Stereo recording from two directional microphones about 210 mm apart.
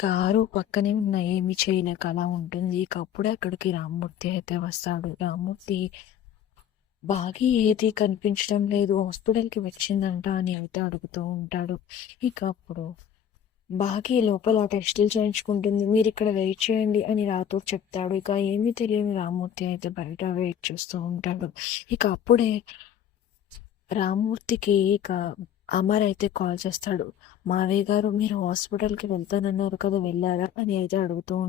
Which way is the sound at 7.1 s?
30° left (ahead or behind).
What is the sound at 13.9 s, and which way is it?
Speech, 35° left (ahead or behind).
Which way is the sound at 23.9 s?
40° left (ahead or behind).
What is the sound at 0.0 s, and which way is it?
Speech, 45° left (ahead or behind).